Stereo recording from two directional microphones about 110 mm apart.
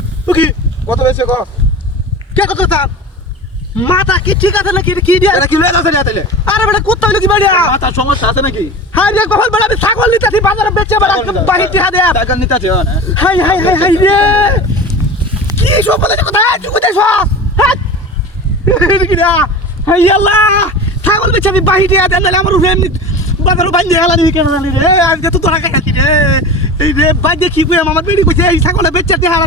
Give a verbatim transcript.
কি কত বেশি কো কে কত তা মাথা কি ঠিক আছে নাকি কি দিয়া এটা কি লয়ে যাচ্ছে না তাইলে আরে বেটা কুত্তা হইলো কি বাড়িয়া মাথা সমস্যা আছে নাকি হাই রে কপাল বড় আমি ছাগল নিতাছি বাজারে বেচে বড় বাড়ি টিহা দেয়া টাকা নিতাছি হাই হাই হাই হাই রে কি সব বলে কথা চুক দেছ হাত কি না হাই আল্লাহ ছাগল বেচে আমি বাড়ি টিহা দেন নালে আমার উঠে বাজারে বাঁধে গেল নি কেন জানি রে আজকে তো তোরা খাইছি রে এই রে বাজে কি কই আমার বেড়ি কইছে এই ছাগলে বেচে টিহা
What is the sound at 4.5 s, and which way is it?
A man's voice, 15° left (ahead or behind).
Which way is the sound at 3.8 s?
50° left (ahead or behind).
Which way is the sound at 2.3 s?
15° left (ahead or behind).